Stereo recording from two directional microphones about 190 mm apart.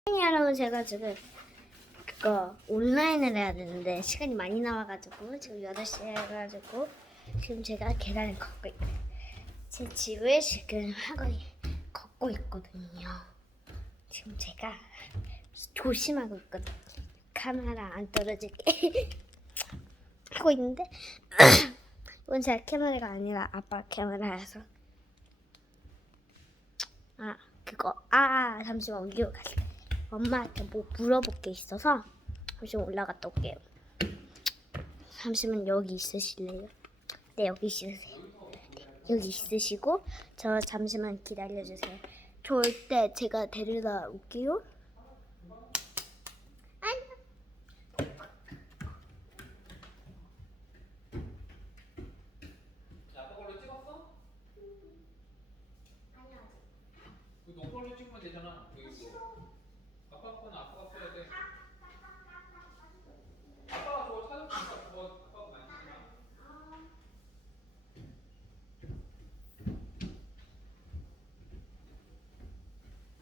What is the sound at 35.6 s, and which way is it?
A woman's voice, 10° left (ahead or behind).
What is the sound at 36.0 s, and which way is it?
Speech, 20° left (ahead or behind).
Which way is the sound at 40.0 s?
5° right (ahead or behind).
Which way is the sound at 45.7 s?
5° right (ahead or behind).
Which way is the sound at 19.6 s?
10° left (ahead or behind).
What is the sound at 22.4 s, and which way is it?
A woman's voice, 10° left (ahead or behind).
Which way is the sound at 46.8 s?
10° right (ahead or behind).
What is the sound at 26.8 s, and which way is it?
A woman's voice, 5° left (ahead or behind).